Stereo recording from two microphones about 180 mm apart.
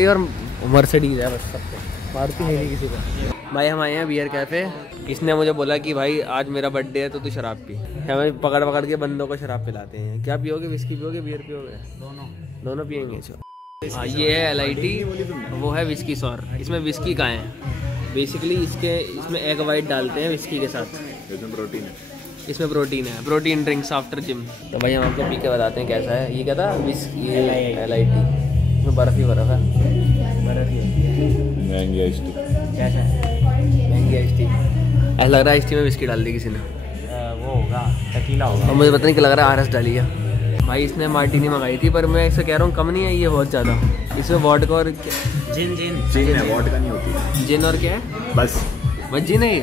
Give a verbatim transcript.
और मर्सिडीज है बस सबको, मारुति है नहीं किसी को। भाई हम आए हैं बियर कैफे। इसने मुझे बोला कि भाई आज मेरा बर्थडे है तो तू शराब पी। हमें पकड़ पकड़ के बंदों को शराब पिलाते हैं। क्या पियोगे, विस्की पियोगे, बियर पियोगे? दोनों दोनों पियेंगे। हाँ ये है एल आई टी, वो है विस्की सौर। इसमें विस्की का है बेसिकली, इसके इसमें एग वाइट डालते हैं विस्की के साथ। इसमें प्रोटीन है, इसमें प्रोटीन है, प्रोटीन ड्रिंक्स आफ्टर जिम। तो भाई हम आपको पी के बताते हैं कैसा है। ये क्या था, विस्की एल आई टी, इसमें बर्फ़ ही बर्फ़ है, बर्फ़ ही होती है। महंगी आइस टी कैसा है, महंगी आइस टी। ऐसा लग रहा है आइस टी में विस्की डाल दी किसी ने, वो होगा टकीला होगा। और मुझे पता नहीं क्या लग रहा है, आर एस डाली है। भाई इसने मार्टिनी मंगाई थी, पर मैं इससे कह रहा हूँ कम नहीं है ये बहुत ज़्यादा। इसमें वोडका और जिन जिन जिन है, वोडका नहीं होती। जिन और क्या है, बस बस जिन है।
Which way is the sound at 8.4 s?
20° left (ahead or behind).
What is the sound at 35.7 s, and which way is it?
Speech, 5° left (ahead or behind).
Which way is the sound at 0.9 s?
35° left (ahead or behind).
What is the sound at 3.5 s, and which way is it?
A man's voice, 15° left (ahead or behind).